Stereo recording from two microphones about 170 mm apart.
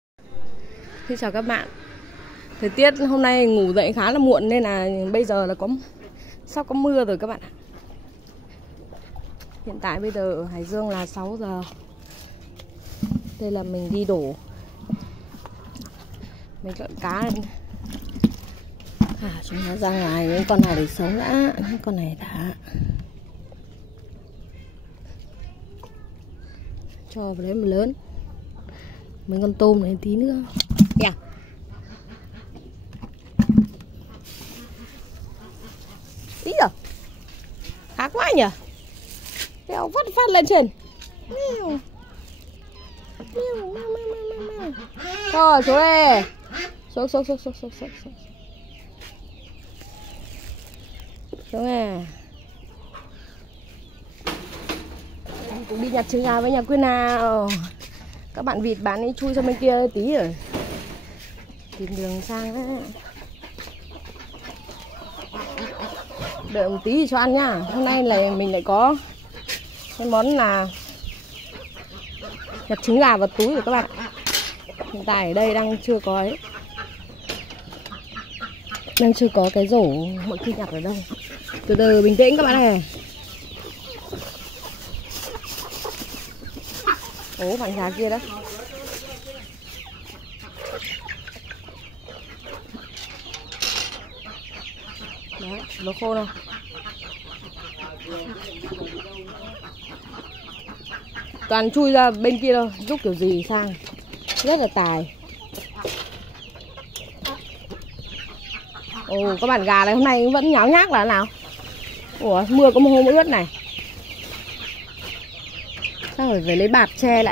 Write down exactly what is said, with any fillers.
Xin chào các bạn. Thời tiết hôm nay ngủ dậy khá là muộn nên là bây giờ là có sắp có mưa rồi các bạn ạ. Hiện tại bây giờ ở Hải Dương là sáu giờ. Đây là mình đi đổ mấy con cá này. À, chúng nó ra ngoài, những con này để sống đã, những con này đã cho vào đấy mà lớn. Mấy con tôm này tí nữa. Yeah. Ý rồi. Khá quá nhỉ. Đeo vắt phát lên trên. Mèo. Mèo, mèo, mèo, mèo, mèo. Thôi xuống đây. Xuống, xuống, xuống, xuống, xuống, xuống, xuống. Xuống à. Cũng đi nhặt trứng gà với nhà Quyên nào. Các bạn vịt bán ấy chui sang bên kia tí rồi. Tìm đường sang á. Đợi một tí cho ăn nhá. Hôm nay là mình lại có cái món là nhặt trứng gà vào túi rồi các bạn. Hiện tại ở đây đang chưa có ấy. Đang chưa có cái rổ mọi khi nhặt ở đâu. Từ từ bình tĩnh các bạn này. Ố bạn gà kia đó. Đấy, nó khô đâu. Toàn chui ra bên kia đâu, giúp kiểu gì sang. Rất là tài. Ồ, các bạn gà này hôm nay vẫn nháo nhác là nào. Ủa, mưa có một hôm ướt này. Sao phải, phải lấy bạt che lại.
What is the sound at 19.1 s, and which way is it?
Speech, 30° left (ahead or behind).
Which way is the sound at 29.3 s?
60° left (ahead or behind).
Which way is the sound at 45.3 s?
20° left (ahead or behind).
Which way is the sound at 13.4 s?
30° left (ahead or behind).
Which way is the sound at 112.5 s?
30° left (ahead or behind).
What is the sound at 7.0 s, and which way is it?
Speech, 5° left (ahead or behind).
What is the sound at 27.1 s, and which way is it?
Speech, 55° left (ahead or behind).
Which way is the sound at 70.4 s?
30° left (ahead or behind).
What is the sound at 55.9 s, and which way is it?
Speech, 25° right (ahead or behind).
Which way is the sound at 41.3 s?
40° left (ahead or behind).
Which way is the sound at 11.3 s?
5° left (ahead or behind).